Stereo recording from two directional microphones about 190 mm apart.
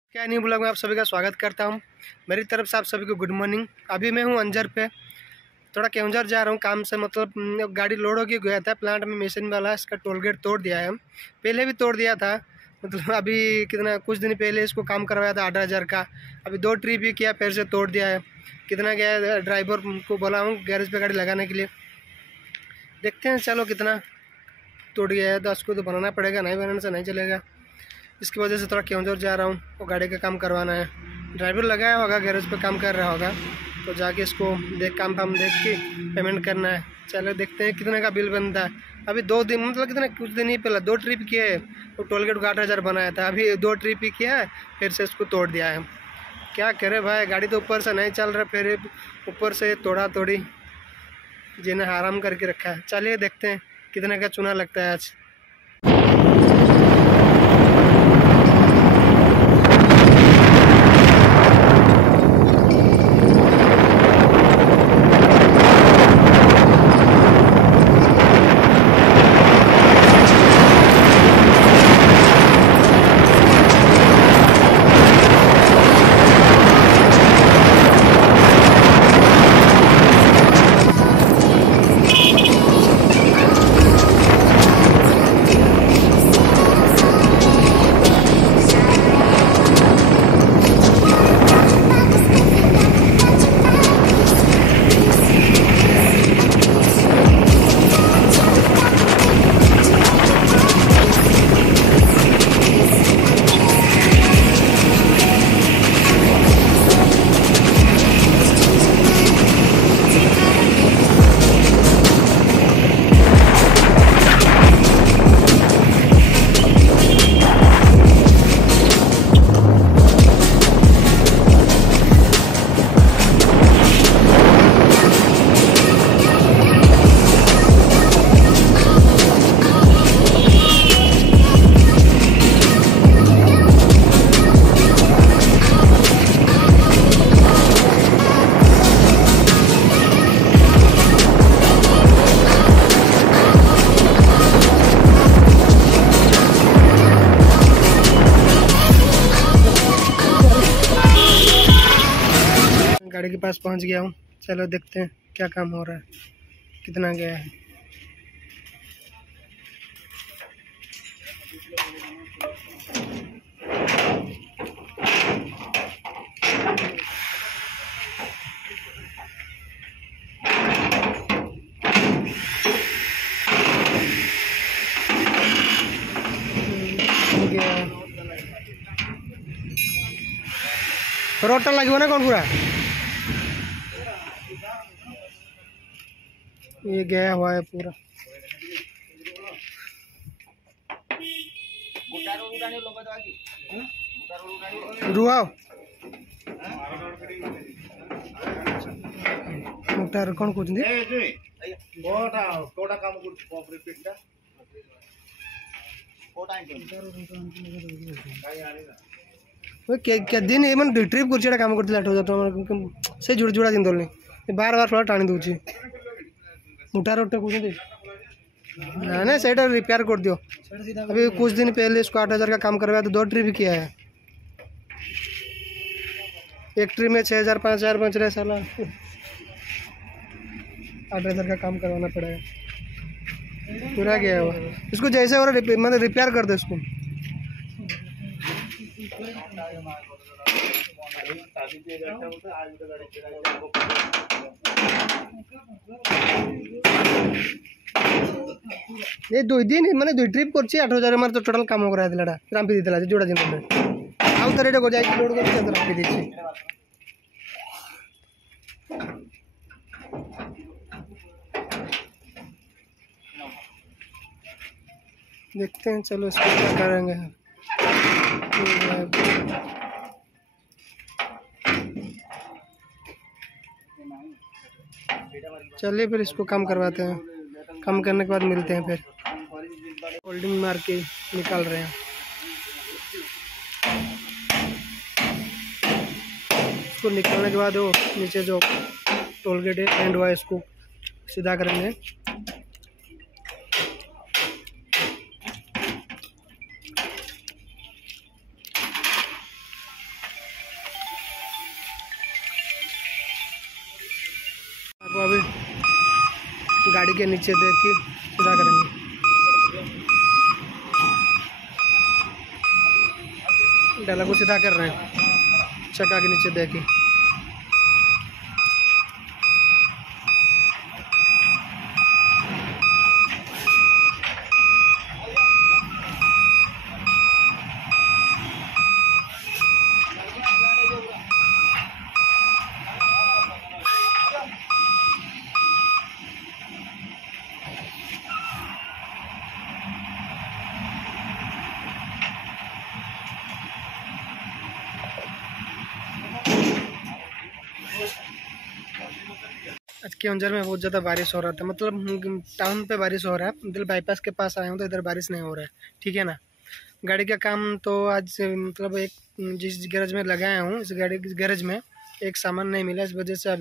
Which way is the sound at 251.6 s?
15° right (ahead or behind).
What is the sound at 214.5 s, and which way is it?
Speech, 5° left (ahead or behind).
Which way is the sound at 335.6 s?
15° left (ahead or behind).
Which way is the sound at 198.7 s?
Centre (ahead or behind).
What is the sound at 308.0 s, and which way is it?
Speech, centre (ahead or behind).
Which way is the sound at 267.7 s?
Centre (ahead or behind).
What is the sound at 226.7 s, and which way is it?
Speech, 15° left (ahead or behind).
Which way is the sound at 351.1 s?
20° right (ahead or behind).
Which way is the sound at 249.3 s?
15° right (ahead or behind).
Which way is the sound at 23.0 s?
Centre (ahead or behind).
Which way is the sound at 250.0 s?
20° right (ahead or behind).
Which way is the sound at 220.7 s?
35° left (ahead or behind).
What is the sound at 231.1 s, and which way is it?
Speech, 15° left (ahead or behind).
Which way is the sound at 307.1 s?
15° left (ahead or behind).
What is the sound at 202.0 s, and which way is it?
Speech, 35° right (ahead or behind).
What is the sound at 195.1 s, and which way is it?
Speech, 15° left (ahead or behind).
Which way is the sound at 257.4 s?
15° right (ahead or behind).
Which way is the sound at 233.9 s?
Centre (ahead or behind).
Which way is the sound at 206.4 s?
35° right (ahead or behind).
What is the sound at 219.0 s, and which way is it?
Speech, 15° left (ahead or behind).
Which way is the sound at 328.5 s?
Centre (ahead or behind).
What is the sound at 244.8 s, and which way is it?
Speech, 15° right (ahead or behind).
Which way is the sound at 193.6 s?
35° right (ahead or behind).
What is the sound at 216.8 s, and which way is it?
Speech, 35° left (ahead or behind).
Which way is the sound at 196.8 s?
15° right (ahead or behind).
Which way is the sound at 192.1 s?
15° right (ahead or behind).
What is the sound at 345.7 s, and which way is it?
Artillery fire, centre (ahead or behind).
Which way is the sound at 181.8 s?
15° left (ahead or behind).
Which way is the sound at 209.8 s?
30° left (ahead or behind).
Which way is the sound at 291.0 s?
15° left (ahead or behind).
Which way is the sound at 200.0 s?
15° left (ahead or behind).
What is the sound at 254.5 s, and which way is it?
Speech, 15° left (ahead or behind).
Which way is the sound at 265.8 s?
15° left (ahead or behind).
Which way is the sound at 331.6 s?
Centre (ahead or behind).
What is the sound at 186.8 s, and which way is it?
Speech, 15° left (ahead or behind).